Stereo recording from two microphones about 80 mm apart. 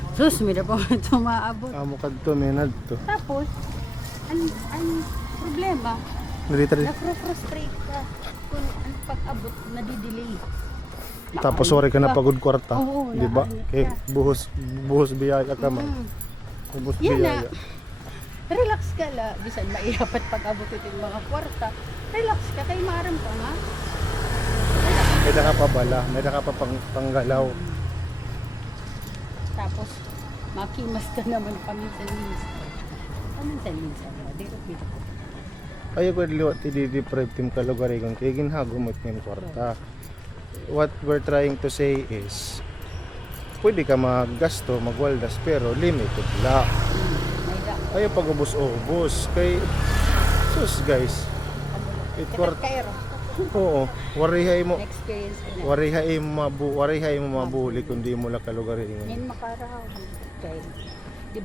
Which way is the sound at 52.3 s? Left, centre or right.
Centre.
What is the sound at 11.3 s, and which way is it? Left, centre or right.
Speech, left.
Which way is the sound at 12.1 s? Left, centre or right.
Left.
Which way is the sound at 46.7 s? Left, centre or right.
Right.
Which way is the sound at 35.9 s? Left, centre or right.
Centre.